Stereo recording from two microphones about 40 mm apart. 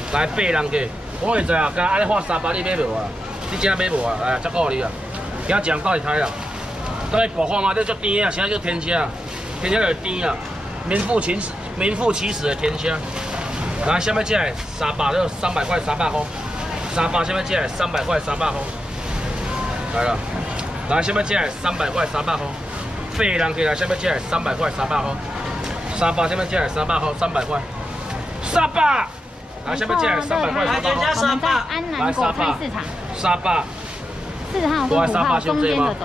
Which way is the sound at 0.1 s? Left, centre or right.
Right.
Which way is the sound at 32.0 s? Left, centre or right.
Right.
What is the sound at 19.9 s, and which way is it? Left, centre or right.
Speech, right.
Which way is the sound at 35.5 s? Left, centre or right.
Centre.